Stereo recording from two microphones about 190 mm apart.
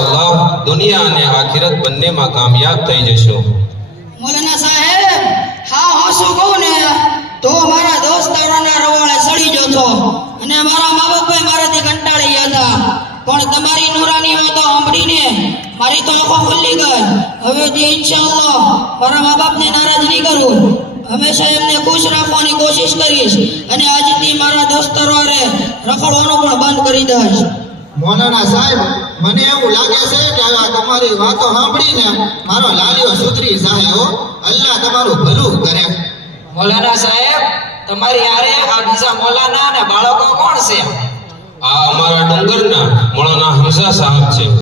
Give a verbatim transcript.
અલ્લાહ દુનિયા અને આખિરત બંનેમાં કામયાબ થઈ જશો. મૌલાના સાહેબ, હા હાસું કહું ને તો મારા દોસ્તારોના રવાળે સડી ગયો છો અને મારા મા બાપે મારાથી કંટાળી ગયા હતા, પણ તમારી નુરાની વાતો સાંભળીને મારી તો આંખો ખુલી ગઈ. હવેથી ઇન્શાઅલ્લાહ મારા મા બાપને નારાજ નહીં કરું, હંમેશા એમને ખુશ રાખવાની કોશિશ કરીશ અને આજથી મારા દોસ્તારો હારે રખડવાનું પણ બંધ કરી દઈશ. મૌલાના સાહેબ, મને એવું લાગે છે કે આ તમારી વાતો સાંભળીને મારો લાલીઓ સુધરી જાય હો. અલ્લાહ તમારું ભલું કરે. મૌલાના સાહેબ, તમારી હારે આ બીજા મૌલાના અને બાળકો કોણ છે? આ અમારા ડુંગરના મૌલાના હમઝા સાહેબ છે.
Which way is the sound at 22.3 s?
35° left (ahead or behind).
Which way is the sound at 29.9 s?
35° left (ahead or behind).